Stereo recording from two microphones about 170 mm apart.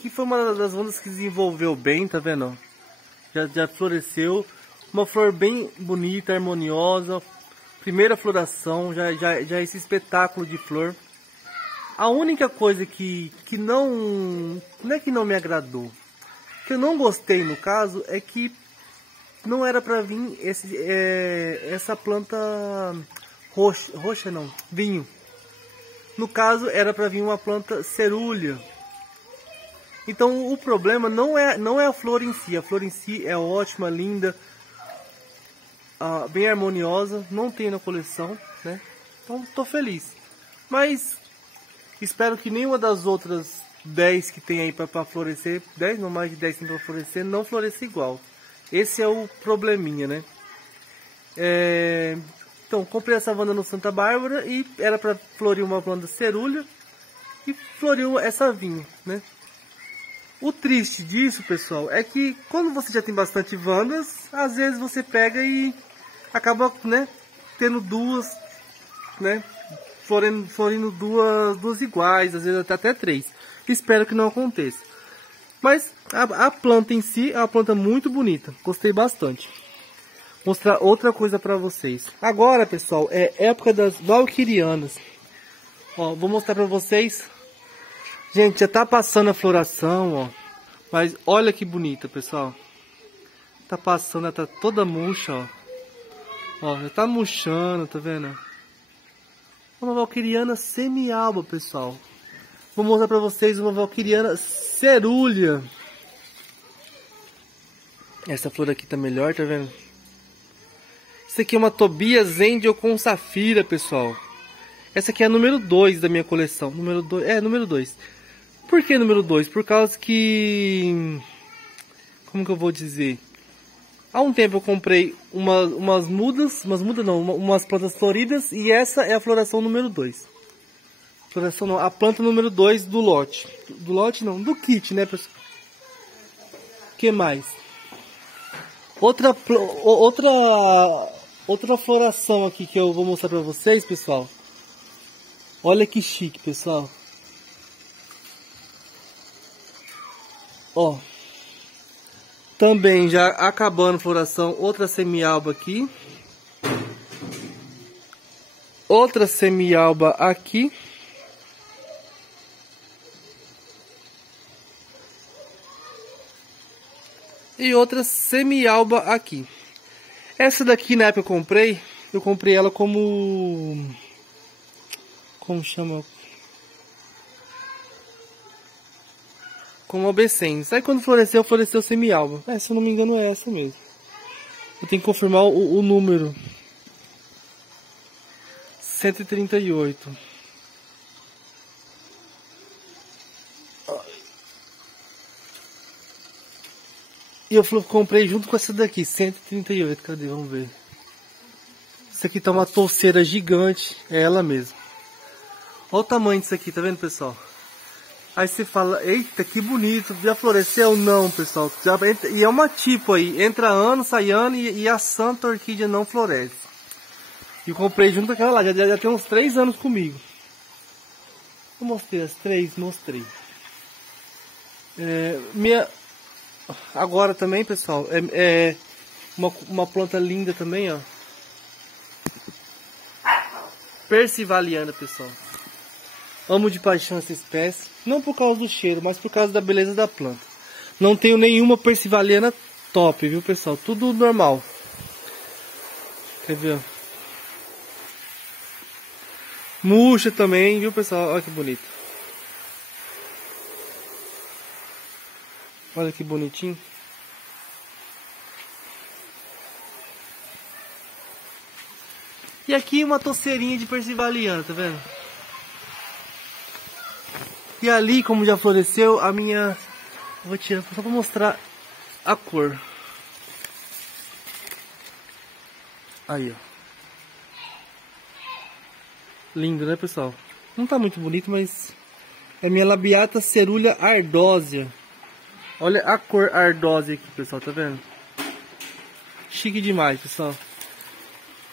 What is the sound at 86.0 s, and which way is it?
Speech, 10° right (ahead or behind).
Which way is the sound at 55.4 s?
10° right (ahead or behind).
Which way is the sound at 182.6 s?
45° right (ahead or behind).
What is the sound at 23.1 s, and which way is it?
Speech, 15° right (ahead or behind).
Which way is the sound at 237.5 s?
30° right (ahead or behind).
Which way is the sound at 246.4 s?
30° right (ahead or behind).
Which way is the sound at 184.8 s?
45° right (ahead or behind).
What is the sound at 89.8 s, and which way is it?
Speech, 10° right (ahead or behind).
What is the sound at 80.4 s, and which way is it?
Speech, 5° right (ahead or behind).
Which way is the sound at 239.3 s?
35° right (ahead or behind).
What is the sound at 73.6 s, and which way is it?
Speech, 15° right (ahead or behind).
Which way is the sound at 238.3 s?
50° right (ahead or behind).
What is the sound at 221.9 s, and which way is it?
Speech, 40° right (ahead or behind).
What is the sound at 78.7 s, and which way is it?
Speech, 25° right (ahead or behind).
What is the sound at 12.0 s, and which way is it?
A man's voice, 10° right (ahead or behind).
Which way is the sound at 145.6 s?
40° right (ahead or behind).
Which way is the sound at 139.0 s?
25° right (ahead or behind).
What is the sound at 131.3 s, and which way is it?
Speech, 30° right (ahead or behind).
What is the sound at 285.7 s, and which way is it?
A man's voice, 20° right (ahead or behind).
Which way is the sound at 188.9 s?
35° right (ahead or behind).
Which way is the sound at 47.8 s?
10° right (ahead or behind).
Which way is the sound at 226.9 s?
30° right (ahead or behind).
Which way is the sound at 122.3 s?
Centre (ahead or behind).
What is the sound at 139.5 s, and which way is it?
Speech, 10° right (ahead or behind).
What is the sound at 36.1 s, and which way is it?
Speech, 15° right (ahead or behind).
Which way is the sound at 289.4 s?
40° right (ahead or behind).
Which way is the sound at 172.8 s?
45° right (ahead or behind).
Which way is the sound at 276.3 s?
15° right (ahead or behind).